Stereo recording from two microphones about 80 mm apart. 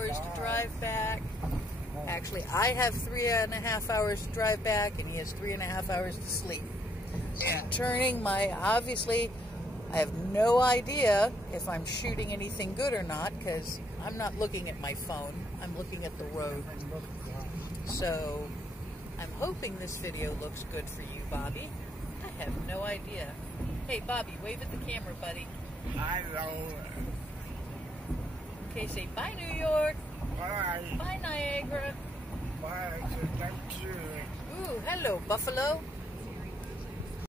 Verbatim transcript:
hours to drive back. Actually, I have three and a half hours to drive back, and he has three and a half hours to sleep. Yeah. I'm turning my, obviously, I have no idea if I'm shooting anything good or not, because I'm not looking at my phone. I'm looking at the road. So, I'm hoping this video looks good for you, Bobby. I have no idea. Hey, Bobby, wave at the camera, buddy. Hello. Okay, say bye, New York. Bye. Bye, Niagara. Bye. Ooh, hello, Buffalo.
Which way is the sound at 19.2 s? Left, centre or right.
Left.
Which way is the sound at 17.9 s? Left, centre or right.
Left.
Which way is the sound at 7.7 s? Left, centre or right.
Left.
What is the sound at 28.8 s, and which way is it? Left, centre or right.
Speech, centre.